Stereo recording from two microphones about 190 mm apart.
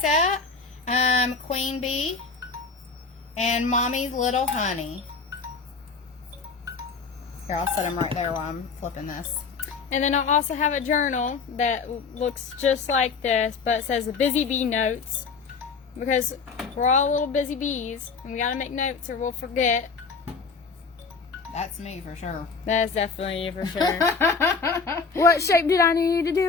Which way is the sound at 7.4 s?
35° left (ahead or behind).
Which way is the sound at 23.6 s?
20° left (ahead or behind).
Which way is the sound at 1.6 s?
90° left.